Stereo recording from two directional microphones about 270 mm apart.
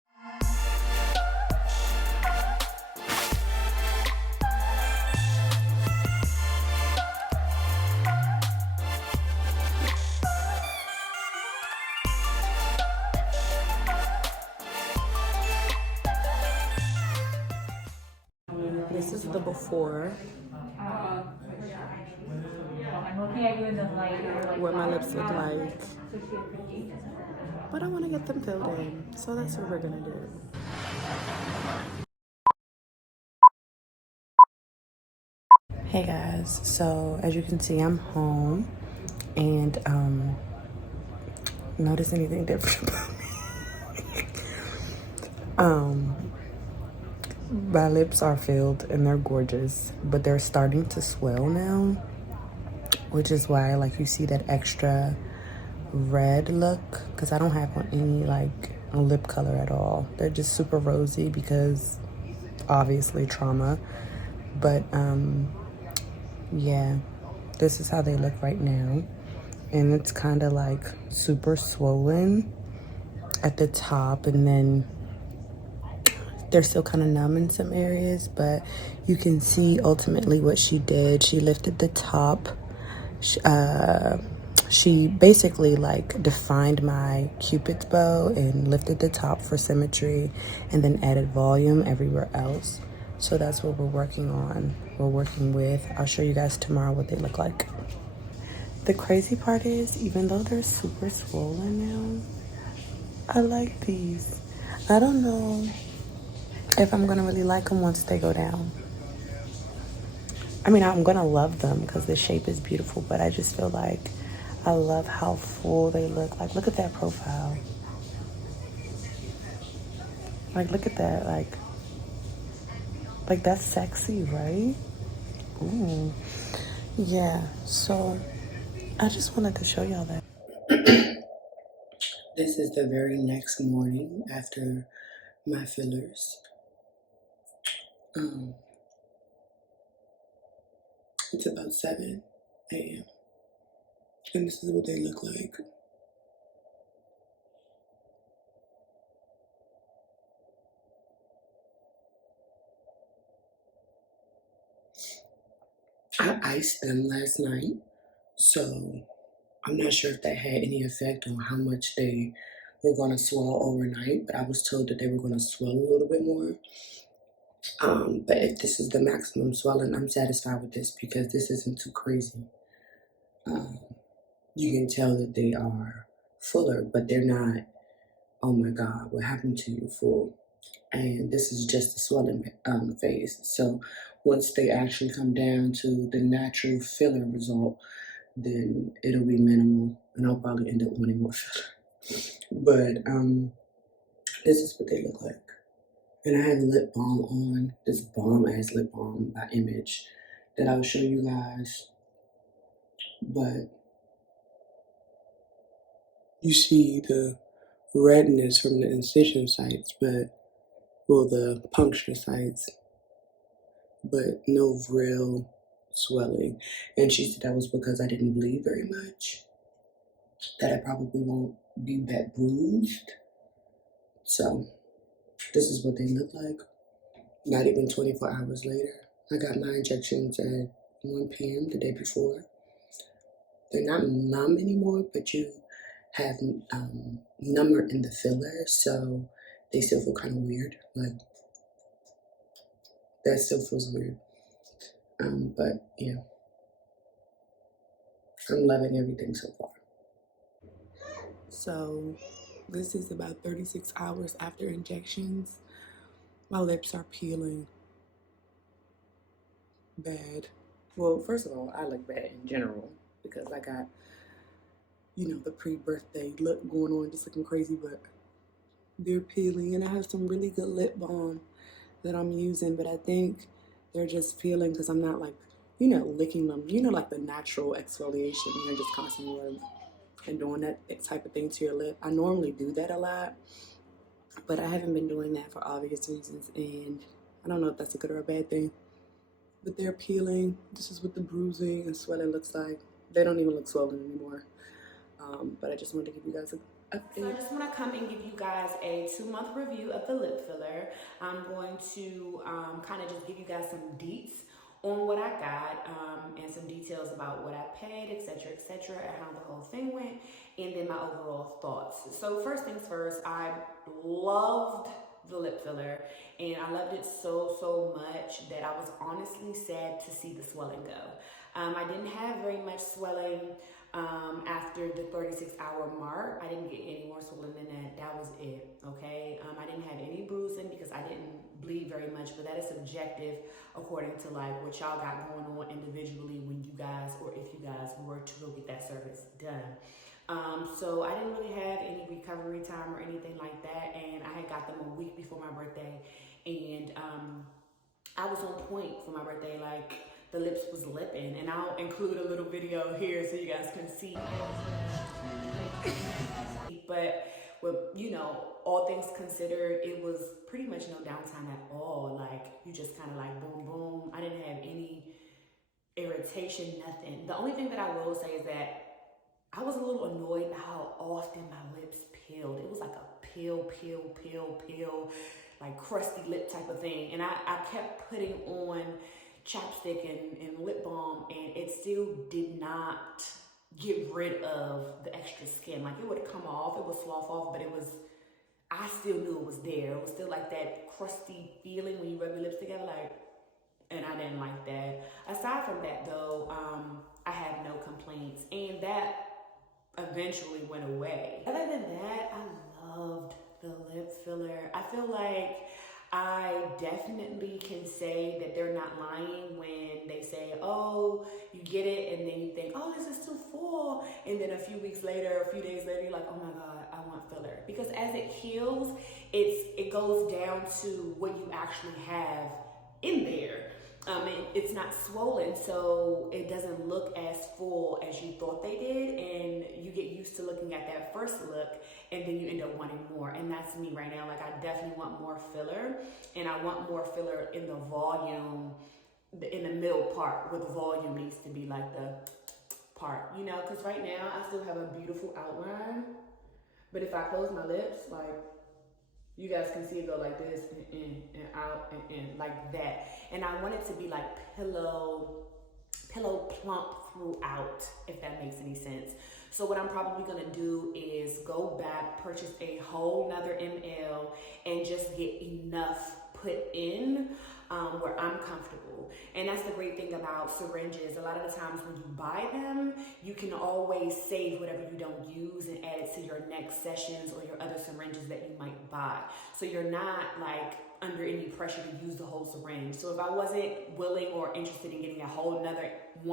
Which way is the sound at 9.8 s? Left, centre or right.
Centre.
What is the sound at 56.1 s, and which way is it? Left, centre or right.
Speech, centre.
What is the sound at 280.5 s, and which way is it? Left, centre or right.
Speech, centre.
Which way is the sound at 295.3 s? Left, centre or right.
Centre.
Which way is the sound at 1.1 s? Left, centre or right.
Centre.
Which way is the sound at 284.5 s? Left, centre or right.
Centre.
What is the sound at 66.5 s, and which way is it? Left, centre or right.
Speech, centre.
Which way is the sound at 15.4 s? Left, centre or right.
Centre.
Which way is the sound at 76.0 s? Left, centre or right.
Centre.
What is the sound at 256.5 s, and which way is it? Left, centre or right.
Speech, centre.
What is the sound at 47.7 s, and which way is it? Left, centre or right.
Speech, centre.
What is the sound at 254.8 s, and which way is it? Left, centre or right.
Speech, centre.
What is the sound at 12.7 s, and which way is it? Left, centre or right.
Music, centre.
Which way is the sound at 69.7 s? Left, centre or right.
Centre.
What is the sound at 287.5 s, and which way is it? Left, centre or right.
Speech, centre.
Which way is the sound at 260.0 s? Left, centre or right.
Centre.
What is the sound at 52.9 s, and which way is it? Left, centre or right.
Speech, centre.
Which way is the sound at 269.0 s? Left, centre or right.
Centre.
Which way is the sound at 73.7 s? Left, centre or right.
Centre.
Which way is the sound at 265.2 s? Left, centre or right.
Centre.